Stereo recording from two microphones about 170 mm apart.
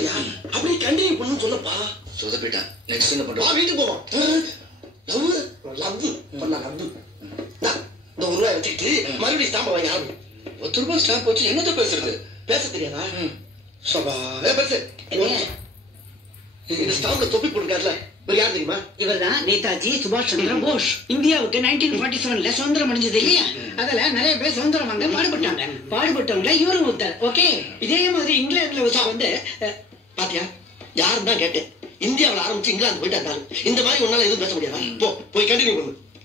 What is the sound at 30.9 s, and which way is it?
A woman's voice, 10° left (ahead or behind).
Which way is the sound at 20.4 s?
Centre (ahead or behind).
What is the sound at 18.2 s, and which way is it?
Speech, 25° right (ahead or behind).